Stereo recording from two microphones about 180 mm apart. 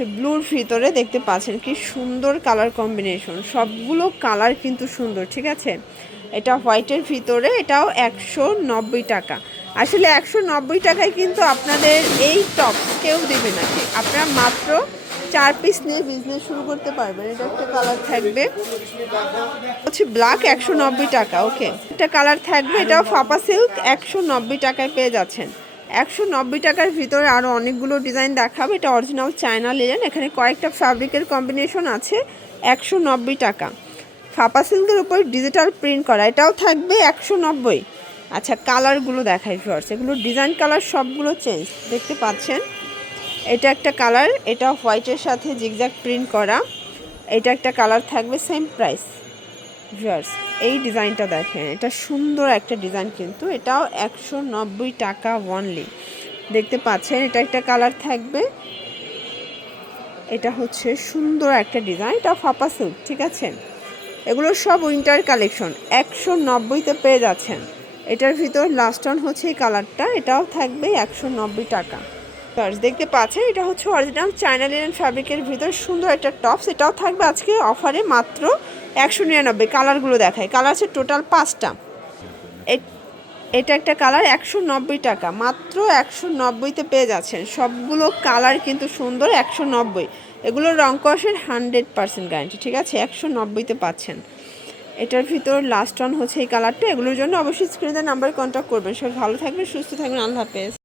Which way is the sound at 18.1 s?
5° left (ahead or behind).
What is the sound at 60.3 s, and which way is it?
Speech, 10° left (ahead or behind).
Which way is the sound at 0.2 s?
10° left (ahead or behind).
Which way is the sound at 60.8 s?
20° left (ahead or behind).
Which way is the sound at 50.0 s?
10° left (ahead or behind).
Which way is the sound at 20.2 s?
Centre (ahead or behind).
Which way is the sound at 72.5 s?
Centre (ahead or behind).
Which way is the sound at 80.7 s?
Centre (ahead or behind).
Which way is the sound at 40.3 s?
10° left (ahead or behind).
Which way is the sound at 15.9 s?
30° left (ahead or behind).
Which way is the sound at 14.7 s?
10° left (ahead or behind).